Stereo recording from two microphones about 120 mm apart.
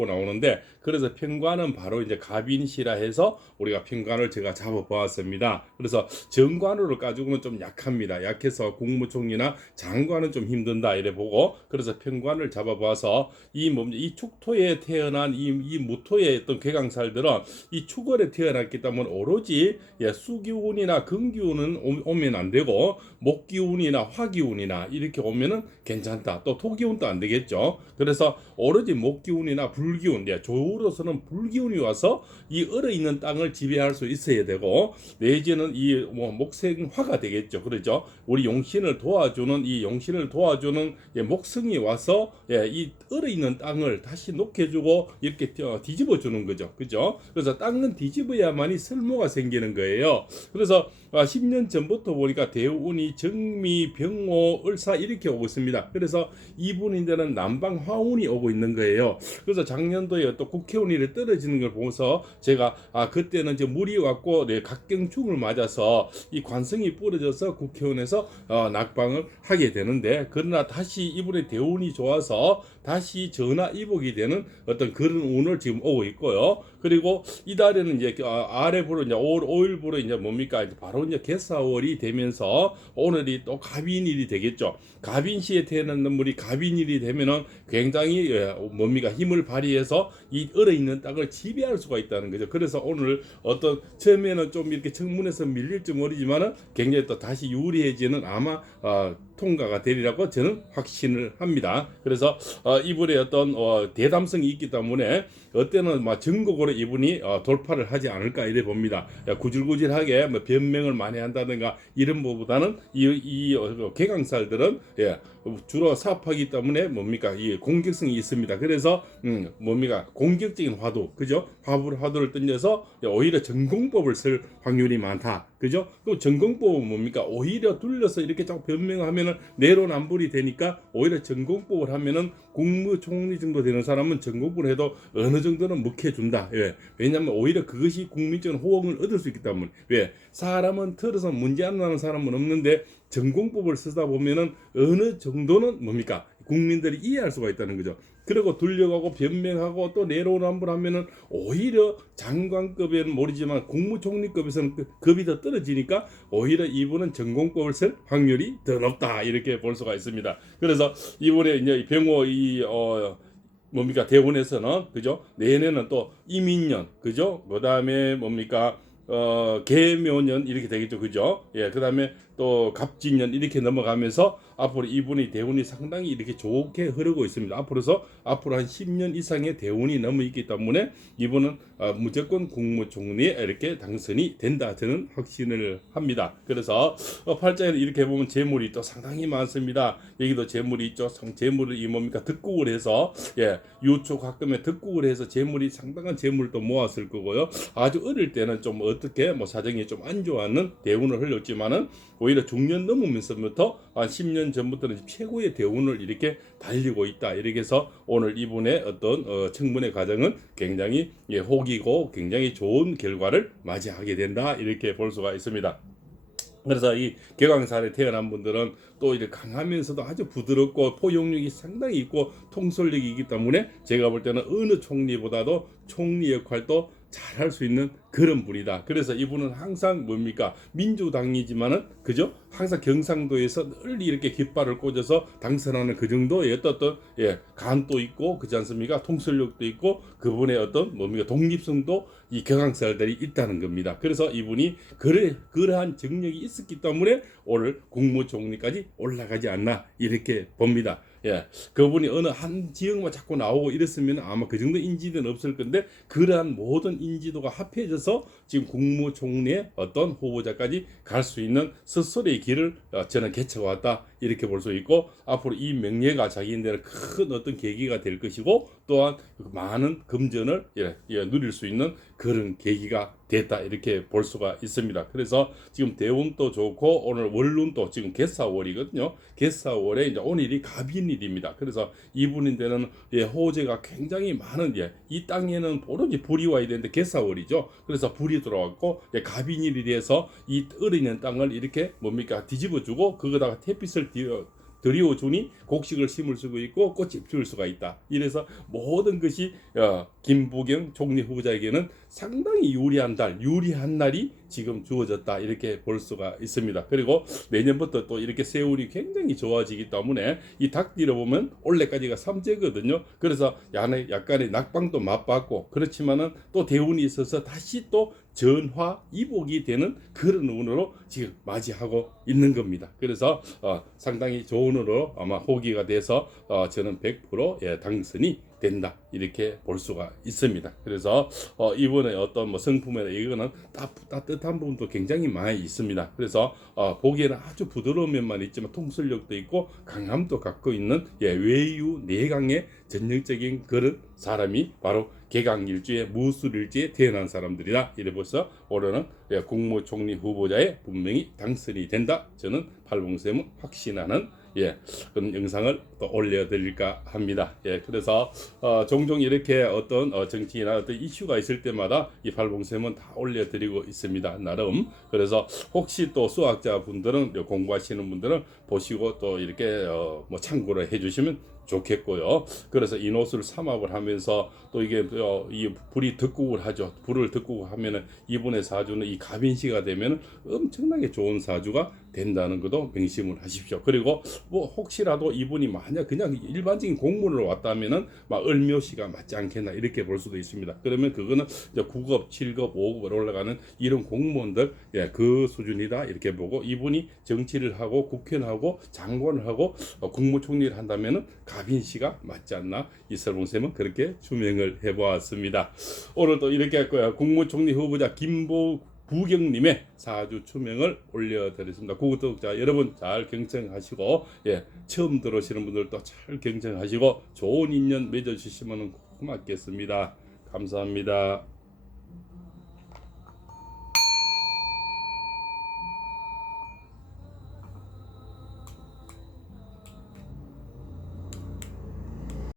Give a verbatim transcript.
나오는데, 그래서 편관은 바로 이제 갑인시라 해서 우리가 편관을 제가 잡아 보았습니다. 그래서 정관으로 가지고는 좀 약합니다. 약해서 국무총리나 장관은 좀 힘든다 이래 보고, 그래서 편관을 잡아 보아서 이 몸, 이 축토에 태어난 이, 이 무토의 어떤 괴강살들은 이 축월에 태어났기 때문에 오로지 예, 수기운이나 금기운은 오, 오면 안 되고 목기운이나 화기운이나 이렇게 오면은 괜찮다. 또 토기운도 안 되겠죠. 그래서 오로지 목기운이나 불기운, 예, 조우로서는 불기운이 와서 이 얼어 있는 땅을 지배할 수 있어야 되고, 내지는 이 뭐 목생화가 되겠죠. 그렇죠. 우리 용신을 도와주는 이 용신을 도와주는 예, 목성이 와서 예, 이 얼어 있는 땅을 다시 녹여주고 이렇게 뒤집어 주는 거죠. 그죠? 그래서 땅은 뒤집어야만이 쓸모가 생기는 거예요. 그래서 아, 십 년 전부터 보니까 대운이 정미, 병호, 을사 이렇게 오고 있습니다. 그래서 이분인데는 남방 화운이 오고 있는 거예요. 그래서 작년도에 또 국회운이 떨어지는 걸 보면서 제가 아 그때는 이제 물이 왔고 네, 각경충을 맞아서 이 관성이 부러져서 국회운에서 어, 낙방을 하게 되는데, 그러나 다시 이분의 대운이 좋아서 다시 전화 이복이 되는 어떤 그런 운을 지금 오고 있고요. 그리고 이달에는 이제 아래부로 이제 오일부로 이제 뭡니까 이제 바로 이제 개사월이 되면서 오늘이 또 갑인일이 되겠죠. 갑인시에 태어난 물이 갑인일이 되면은 굉장히 뭡니까 힘을 발휘해서 이 얼어 있는 땅을 지배할 수가 있다는 거죠. 그래서 오늘 어떤 처음에는 좀 이렇게 청문에서 밀릴지 모르지만은 굉장히 또 다시 유리해지는 아마 어, 통과가 되리라고 저는 확신을 합니다. 그래서 어, 이분의 어떤 어, 대담성이 있기 때문에 어때는 막 전국으로 이분이 어, 돌파를 하지 않을까 이래 봅니다. 구질구질하게 뭐 변명을 많이 한다든가 이런 것보다는 이, 이 어, 개강살들은 예, 주로 사업하기 때문에 뭡니까 이 공격성이 있습니다. 그래서 음, 뭡니까 공격적인 화두, 그죠? 화불 화두를 던져서 오히려 전공법을 쓸 확률이 많다, 그죠? 그 전공법은 뭡니까 오히려 둘러서 이렇게 자꾸 변명하면은 내로남불이 되니까 오히려 전공법을 하면은 국무총리 정도 되는 사람은 전공법을 해도 어느 정도는 묵혀준다. 예. 왜냐하면 오히려 그것이 국민적인 호응을 얻을 수 있기 때문에. 왜? 사람은 틀어서 문제 안 나는 사람은 없는데 전공법을 쓰다 보면은 어느 정도는 뭡니까 국민들이 이해할 수가 있다는 거죠. 그리고 돌려가고 변명하고 또 내로남불하면은 오히려 장관급에는 모르지만 국무총리급에서는 급이 더 떨어지니까 오히려 이분은 전공법을 쓸 확률이 더 높다 이렇게 볼 수가 있습니다. 그래서 이번에 이제 병호 이 어. 뭡니까 대운에서는 그죠 내년은 또 이민년 그죠 그다음에 뭡니까 어 계묘년 이렇게 되겠죠. 그죠? 예, 그다음에 또 갑진년 이렇게 넘어가면서 앞으로 이분의 대운이 상당히 이렇게 좋게 흐르고 있습니다. 앞으로서 앞으로 한 십 년 이상의 대운이 넘어 있기 때문에 이분은 어, 무조건 국무총리에 이렇게 당선이 된다 저는 확신을 합니다. 그래서 어, 팔자에는 이렇게 보면 재물이 또 상당히 많습니다. 여기도 재물이 있죠. 재물을 이 뭡니까 득국을 해서 예, 유초 가끔에 득국을 해서 재물이 상당한 재물을 또 모았을 거고요. 아주 어릴 때는 좀 어떻게 뭐 사정이 좀 안 좋았는 대운을 흘렸지만은 오히려 중년 넘으면서부터 한 십 년 전부터는 최고의 대운을 이렇게 달리고 있다. 이렇게 해서 오늘 이분의 어떤 어, 청문회 과정은 굉장히 예, 호기고 굉장히 좋은 결과를 맞이하게 된다. 이렇게 볼 수가 있습니다. 그래서 이 개강살에 태어난 분들은 또 이렇게 강하면서도 아주 부드럽고 포용력이 상당히 있고 통솔력이 있기 때문에 제가 볼 때는 어느 총리보다도 총리 역할도 잘할 수 있는 그런 분이다. 그래서 이분은 항상 뭡니까? 민주당이지만은 그죠? 항상 경상도에서 널리 이렇게 깃발을 꽂아서 당선하는 그 정도의 어떤, 어떤 예, 간도 있고 그렇지 않습니까? 통솔력도 있고 그분의 어떤 뭡니까? 독립성도 이 경향살들이 있다는 겁니다. 그래서 이분이 그래 그러한 정력이 있었기 때문에 오늘 국무총리까지 올라가지 않나 이렇게 봅니다. 예, 그분이 어느 한 지역만 자꾸 나오고 이랬으면 아마 그 정도 인지도는 없을 건데 그러한 모든 인지도가 합해져서 지금 국무총리의 어떤 후보자까지 갈 수 있는 스스로의 길을 저는 개척해왔다 이렇게 볼 수 있고 앞으로 이 명예가 자기네들은 큰 어떤 계기가 될 것이고 또한 많은 금전을 예, 예, 누릴 수 있는 그런 계기가 됐다 이렇게 볼 수가 있습니다. 그래서 지금 대운도 좋고 오늘 월운도 지금 개사월이거든요. 개사월에 이제 오늘이 갑인일입니다. 그래서 이분인데는 예, 호재가 굉장히 많은 예, 이 땅에는 오로지 불이 와야 되는데 개사월이죠. 그래서 불이 들어왔고 예, 갑인일이 돼서 이 얼어있는 땅을 이렇게 뭡니까 뒤집어주고 그거다가 햇빛을 띄워 들여주니 곡식을 심을 수가 있고 꽃이 피울 수가 있다. 이래서 모든 것이 어, 김부겸 총리 후보자에게는 상당히 유리한 달, 유리한 날이 지금 주어졌다 이렇게 볼 수가 있습니다. 그리고 내년부터 또 이렇게 세운이 굉장히 좋아지기 때문에 이 닭띠로 보면 올해까지가 삼재거든요. 그래서 약간의 낙방도 맛봤고 그렇지만은 또 대운이 있어서 다시 또 전화 이복이 되는 그런 운으로 지금 맞이하고 있는 겁니다. 그래서 어, 상당히 좋은 운으로 아마 호기가 돼서 어, 저는 백 퍼센트 예, 당선이 된다 이렇게 볼 수가 있습니다. 그래서 어, 이번에 어떤 뭐 성품이나 이거는 따, 따뜻한 부분도 굉장히 많이 있습니다. 그래서 어, 보기에는 아주 부드러운 면만 있지만 통솔력도 있고 강함도 갖고 있는 예, 외유 내강의 전형적인 그런 사람이 바로 개강일주에 무술일주에 태어난 사람들이다. 이래 벌써 올해는 예, 국무총리 후보자에 분명히 당선이 된다. 저는 팔봉세무 확신하는 예, 그런 영상을 또 올려드릴까 합니다. 예, 그래서 어, 종종 이렇게 어떤 어, 정치나 어떤 이슈가 있을 때마다 이 팔봉세무는 다 올려드리고 있습니다. 나름. 그래서 혹시 또 수학자 분들은 공부하시는 분들은 보시고 또 이렇게 어, 뭐 참고를 해주시면 좋겠고요. 그래서 인호술 삼합을 하면서 또 이게 어, 이 불이 득국을 하죠. 불을 득국을 하면은 이분의 사주는 이 갑인시가 되면 엄청나게 좋은 사주가 된다는 것도 명심을 하십시오. 그리고 뭐 혹시라도 이분이 만약 그냥 일반적인 공무원으로 왔다면은 막 을묘시가 맞지 않겠나 이렇게 볼 수도 있습니다. 그러면 그거는 이제 구 급, 칠 급, 오 급으로 올라가는 이런 공무원들 예, 그 수준이다 이렇게 보고 이분이 정치를 하고 국회의원을 하고 장관을 하고 어, 국무총리를 한다면은 갑인시가 맞지 않나 이설봉쌤은 그렇게 추명을 해보았습니다. 오늘도 이렇게 국무총리 후보자 김보 부경님의 사주 추명을 올려드렸습니다. 구독자 여러분 잘 경청하시고 예, 처음 들어오시는 분들도 잘 경청하시고 좋은 인연 맺어주시면 고맙겠습니다. 감사합니다.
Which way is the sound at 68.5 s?
25° left (ahead or behind).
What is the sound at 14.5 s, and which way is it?
Speech, 20° left (ahead or behind).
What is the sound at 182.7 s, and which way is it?
Speech, 20° left (ahead or behind).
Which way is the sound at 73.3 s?
25° left (ahead or behind).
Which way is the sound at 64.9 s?
20° left (ahead or behind).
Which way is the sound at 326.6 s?
20° left (ahead or behind).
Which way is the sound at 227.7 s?
20° left (ahead or behind).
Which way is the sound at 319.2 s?
25° left (ahead or behind).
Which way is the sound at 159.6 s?
20° left (ahead or behind).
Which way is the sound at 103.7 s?
20° left (ahead or behind).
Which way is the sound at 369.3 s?
25° left (ahead or behind).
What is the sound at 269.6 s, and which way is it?
Speech, 15° left (ahead or behind).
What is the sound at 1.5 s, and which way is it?
Speech, 20° left (ahead or behind).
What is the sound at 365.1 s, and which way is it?
Speech, 5° right (ahead or behind).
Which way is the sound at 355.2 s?
25° left (ahead or behind).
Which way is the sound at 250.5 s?
20° left (ahead or behind).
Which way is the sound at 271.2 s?
10° left (ahead or behind).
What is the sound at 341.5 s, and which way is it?
Speech, 20° left (ahead or behind).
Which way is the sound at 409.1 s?
20° left (ahead or behind).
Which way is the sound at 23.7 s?
25° left (ahead or behind).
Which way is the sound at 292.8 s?
5° right (ahead or behind).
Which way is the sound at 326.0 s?
10° right (ahead or behind).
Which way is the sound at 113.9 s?
25° left (ahead or behind).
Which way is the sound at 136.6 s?
25° left (ahead or behind).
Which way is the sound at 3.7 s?
25° left (ahead or behind).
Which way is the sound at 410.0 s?
30° left (ahead or behind).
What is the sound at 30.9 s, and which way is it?
Speech, 20° left (ahead or behind).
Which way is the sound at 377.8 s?
20° left (ahead or behind).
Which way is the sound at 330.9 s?
5° right (ahead or behind).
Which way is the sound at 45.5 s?
20° left (ahead or behind).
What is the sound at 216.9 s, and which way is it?
Speech, 20° left (ahead or behind).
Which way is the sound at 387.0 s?
20° left (ahead or behind).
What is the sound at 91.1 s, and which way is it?
Speech, 25° left (ahead or behind).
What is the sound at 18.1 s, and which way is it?
Speech, 25° left (ahead or behind).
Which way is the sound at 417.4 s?
25° left (ahead or behind).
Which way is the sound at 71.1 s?
20° left (ahead or behind).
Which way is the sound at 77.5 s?
20° left (ahead or behind).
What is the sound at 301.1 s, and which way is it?
Speech, 25° left (ahead or behind).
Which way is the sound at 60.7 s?
25° left (ahead or behind).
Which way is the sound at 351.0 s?
25° left (ahead or behind).